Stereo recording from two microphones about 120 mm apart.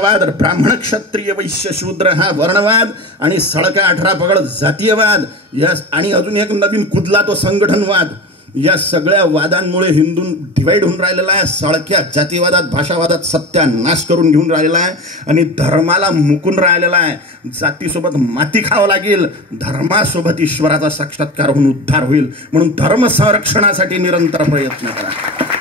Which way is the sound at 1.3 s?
55° right (ahead or behind).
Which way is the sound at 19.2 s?
50° right (ahead or behind).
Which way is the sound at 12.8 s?
65° right (ahead or behind).